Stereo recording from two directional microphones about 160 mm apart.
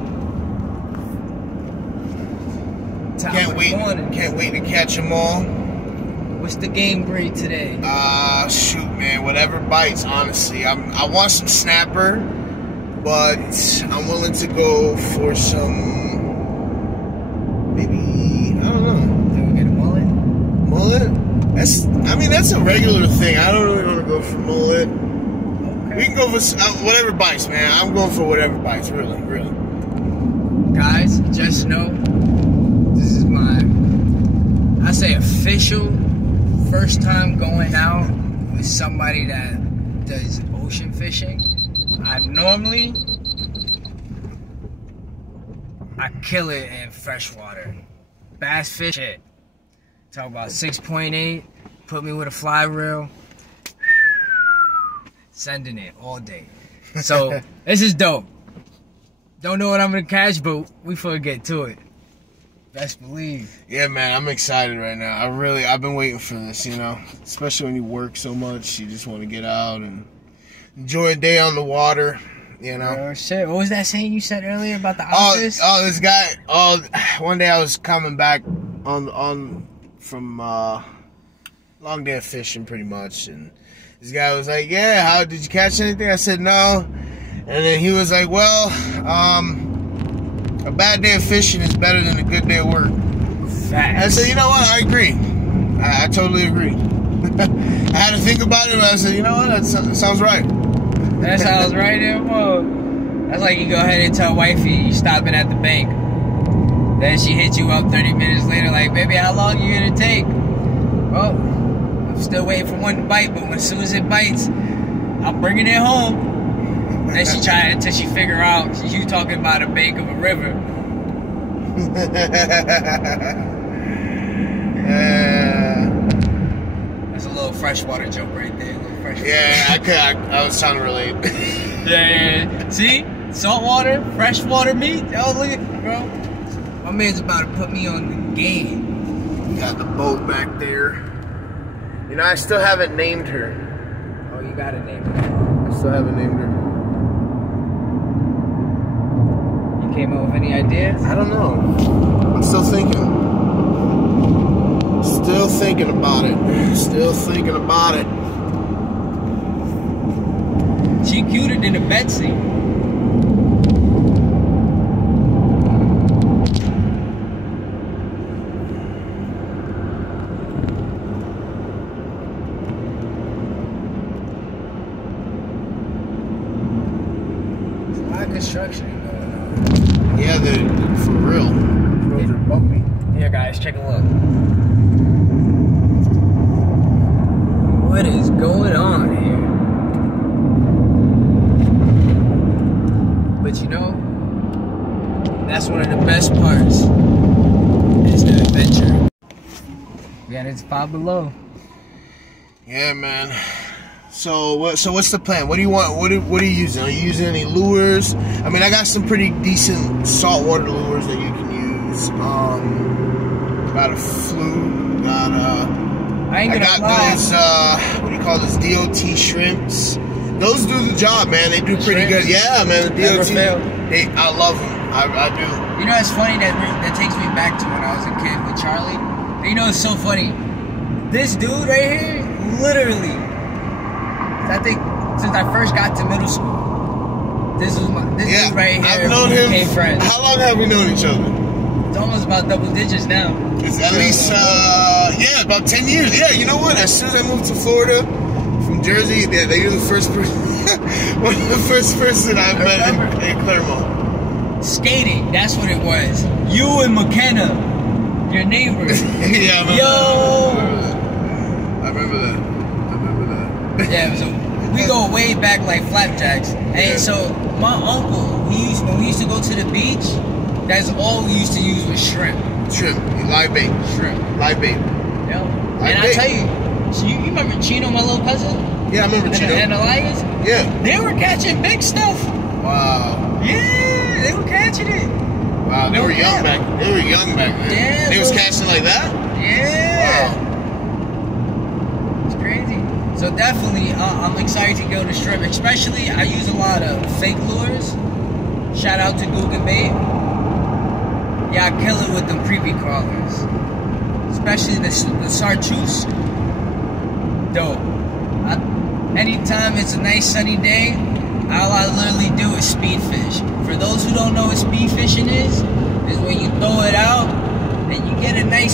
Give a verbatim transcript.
Can't wait, can't wait to catch them all. What's the game breed today? Uh, shoot, man, whatever bites, honestly. I'm, I want some snapper, but I'm willing to go for some, maybe, I don't know. Can we get a mullet? Mullet? That's, I mean, that's a regular thing. I don't really want to go for mullet. Okay. We can go for uh, whatever bites, man. I'm going for whatever bites, really, really. Guys, just know, this is my, I say official, first time going out with somebody that does ocean fishing. I normally, I kill it in freshwater. Bass fish it. Talk about six point eight, put me with a fly reel, sending it all day. So, this is dope. Don't know what I'm gonna catch, but we finna get to it. Best believe. Yeah, man, I'm excited right now. I really, I've been waiting for this, you know. Especially when you work so much, you just want to get out and enjoy a day on the water, you know. Oh, shit. What was that saying you said earlier about the office? Oh, oh this guy, oh, one day I was coming back on, on from uh, long day of fishing, pretty much, and this guy was like, yeah, how, did you catch anything? I said, no. And then he was like, well, um... a bad day of fishing is better than a good day of work. Facts. I said, you know what? I agree. I, I totally agree. I had to think about it, but I said, you know what? That sounds right. That sounds right, then. Well, that's like you go ahead and tell wifey you stopping at the bank. Then she hits you up thirty minutes later, like, baby, how long are you gonna take? Well, I'm still waiting for one to bite, but as soon as it bites, I'm bringing it home. Then she try until she figure out you talking about a bank of a river. uh, That's a little freshwater joke right there. A little freshwater. Yeah, I could. I, I was trying to relate. yeah, yeah, yeah. See, saltwater, freshwater meat. Oh, look at bro. My man's about to put me on the game. Got the boat back there. You know, I still haven't named her. Oh, you gotta name her. I still haven't named her. Came up with any ideas? I don't know. I'm still thinking. Still thinking about it. Still thinking about it. She cuter than a Betsy. There's a lot of construction going on. Yeah, they're for real. The roads are bumpy. Yeah, guys, check a look. What is going on here? But you know, that's one of the best parts. Is the adventure. Yeah, it's five below. Yeah, man. So what? So what's the plan? What do you want? What? Are, what are you using? Are you using any lures? I mean, I got some pretty decent saltwater lures that you can use. Um, got a fluke. Got uh. I, ain't gonna I got fly. those. Uh, what do you call those? D O T shrimps. Those do the job, man. They do pretty shrimps? good. Yeah, man. The D O T. They, I love them. I, I do. You know, it's funny that that takes me back to when I was a kid with Charlie. And you know, it's so funny. This dude right here, literally, I think since I first got to middle school, this was my this yeah, dude right here. I've known him. Became friends. How long have we known each other? It's almost about double digits now. It's at least, uh, yeah, about ten years. Yeah, you know what? As soon as I moved to Florida from Jersey, they, they were the first person, one of the first person I, I met in, in Claremont. Skating, that's what it was. You and McKenna, your neighbors. Yeah, I remember Yo. That. I remember that. I remember that. Yeah, so we go way back like flapjacks. And yeah. so my uncle, he used, when we used to go to the beach, that's all we used to use was shrimp. Shrimp, live bait. Shrimp. Live bait. Yeah. Live and I tell you, so you, you remember Chino, my little cousin? Yeah, I remember and, Chino. And Elias? Yeah. They were catching big stuff. Wow. Yeah, they were catching it. Wow, they no were young cap. back. They were young back then. Yeah. They was catching like that? Yeah. Wow. It's crazy. So definitely, uh, I'm excited to go to shrimp. Especially, I use a lot of fake lures. Shout out to Guggen Bait. Yeah, I kill it with them creepy crawlers. Especially the, the Chartreuse. Dope. I, anytime it's a nice sunny day, all I literally do is speed fish. For those who don't know what speed fishing is, is when you throw it out and you get a nice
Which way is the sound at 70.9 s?
65° right (ahead or behind).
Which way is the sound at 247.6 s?
65° right (ahead or behind).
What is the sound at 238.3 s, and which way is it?
Speech, 70° right (ahead or behind).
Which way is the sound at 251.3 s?
60° right (ahead or behind).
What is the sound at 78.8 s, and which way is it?
Speech, 55° right (ahead or behind).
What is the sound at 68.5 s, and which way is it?
Speech, 60° right (ahead or behind).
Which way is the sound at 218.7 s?
65° right (ahead or behind).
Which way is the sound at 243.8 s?
60° right (ahead or behind).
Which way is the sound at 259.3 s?
55° right (ahead or behind).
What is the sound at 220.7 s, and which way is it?
Speech, 65° right (ahead or behind).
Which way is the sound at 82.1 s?
65° right (ahead or behind).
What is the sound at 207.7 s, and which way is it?
Speech, 60° right (ahead or behind).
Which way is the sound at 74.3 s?
65° right (ahead or behind).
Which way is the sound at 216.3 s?
60° right (ahead or behind).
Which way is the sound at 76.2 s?
60° right (ahead or behind).